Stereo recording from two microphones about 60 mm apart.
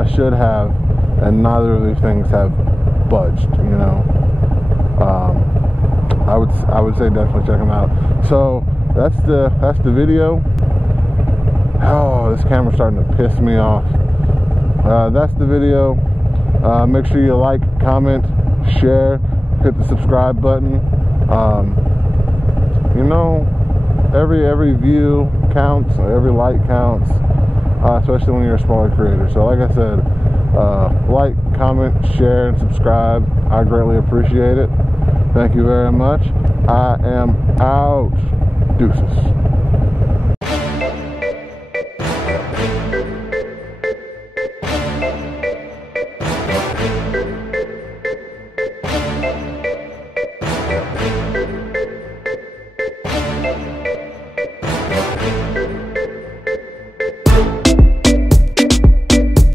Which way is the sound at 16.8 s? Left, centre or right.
Right.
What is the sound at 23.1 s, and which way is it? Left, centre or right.
Speech, right.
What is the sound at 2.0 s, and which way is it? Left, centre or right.
Speech, right.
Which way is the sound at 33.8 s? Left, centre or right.
Right.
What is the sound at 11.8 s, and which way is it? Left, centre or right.
Speech, right.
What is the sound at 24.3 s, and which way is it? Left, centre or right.
Speech, centre.